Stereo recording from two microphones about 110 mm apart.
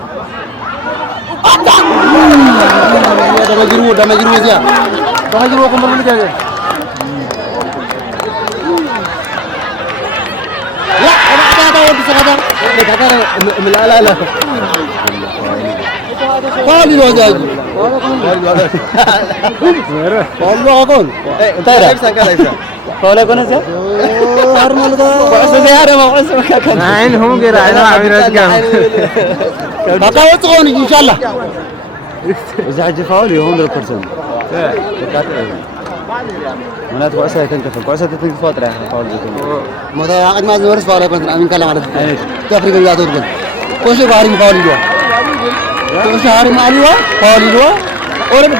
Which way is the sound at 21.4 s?
50° left (ahead or behind).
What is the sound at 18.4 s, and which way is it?
A man's voice, 40° left (ahead or behind).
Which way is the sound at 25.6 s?
55° left (ahead or behind).